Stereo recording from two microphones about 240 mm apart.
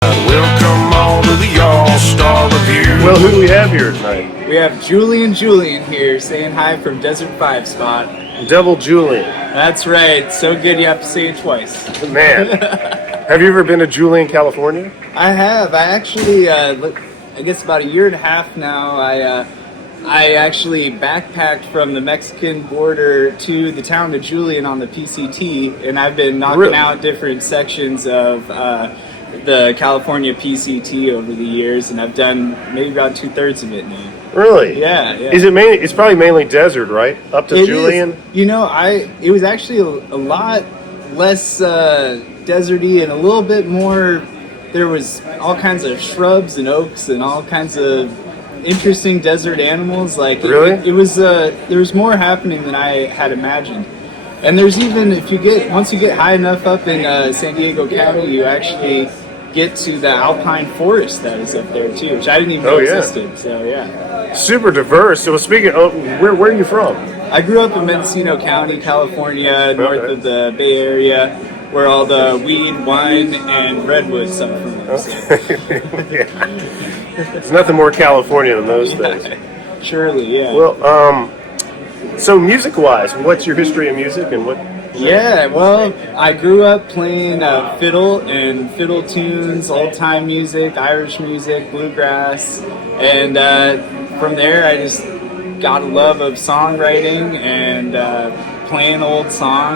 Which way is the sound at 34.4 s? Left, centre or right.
Centre.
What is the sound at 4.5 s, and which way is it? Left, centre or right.
Speech, centre.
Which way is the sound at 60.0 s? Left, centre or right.
Left.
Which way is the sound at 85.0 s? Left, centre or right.
Centre.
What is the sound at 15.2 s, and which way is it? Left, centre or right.
Speech, centre.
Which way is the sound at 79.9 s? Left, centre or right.
Left.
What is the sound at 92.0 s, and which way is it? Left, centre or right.
A man's voice, left.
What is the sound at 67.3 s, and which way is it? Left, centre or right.
A man's voice, left.